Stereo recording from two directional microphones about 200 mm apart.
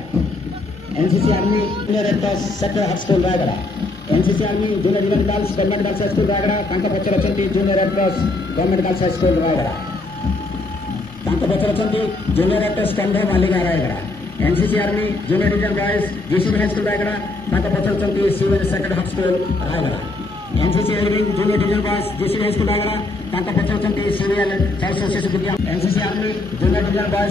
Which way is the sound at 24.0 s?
25° left (ahead or behind).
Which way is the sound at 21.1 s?
15° left (ahead or behind).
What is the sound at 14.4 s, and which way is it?
A man's voice, 10° left (ahead or behind).